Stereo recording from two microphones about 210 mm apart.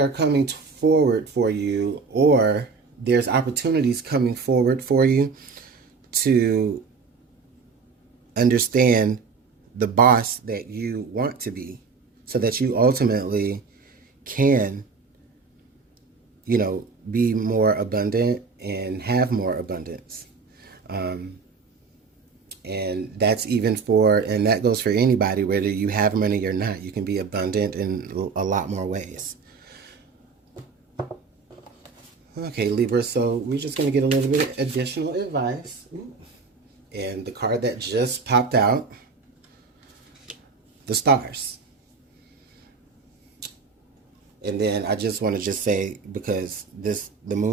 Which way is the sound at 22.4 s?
50° right (ahead or behind).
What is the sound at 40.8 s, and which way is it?
Speech, 50° right (ahead or behind).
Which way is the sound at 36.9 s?
50° right (ahead or behind).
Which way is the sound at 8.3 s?
45° right (ahead or behind).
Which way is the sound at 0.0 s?
50° right (ahead or behind).